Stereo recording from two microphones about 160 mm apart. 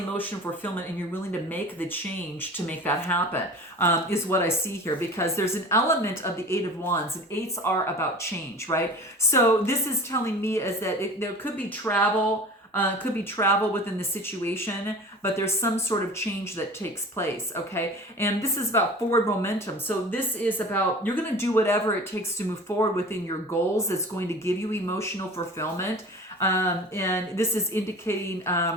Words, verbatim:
emotional fulfillment, and you're willing to make the change to make that happen, um, is what I see here, because there's an element of the Eight of Wands, and eights are about change, right? So this is telling me is that it, there could be travel, uh, could be travel within the situation, but there's some sort of change that takes place, okay? And this is about forward momentum. So this is about, you're going to do whatever it takes to move forward within your goals that's going to give you emotional fulfillment. Um, and this is indicating um,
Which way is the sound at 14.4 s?
15° left (ahead or behind).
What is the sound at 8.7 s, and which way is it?
Speech, 25° left (ahead or behind).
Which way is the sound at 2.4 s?
10° left (ahead or behind).